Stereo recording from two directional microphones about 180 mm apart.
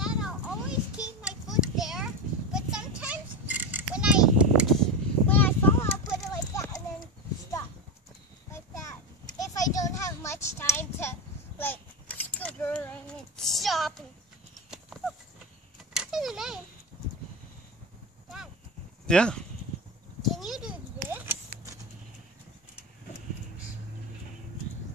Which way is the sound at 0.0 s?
5° right (ahead or behind).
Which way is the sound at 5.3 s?
10° left (ahead or behind).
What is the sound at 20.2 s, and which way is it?
Clip-clop, centre (ahead or behind).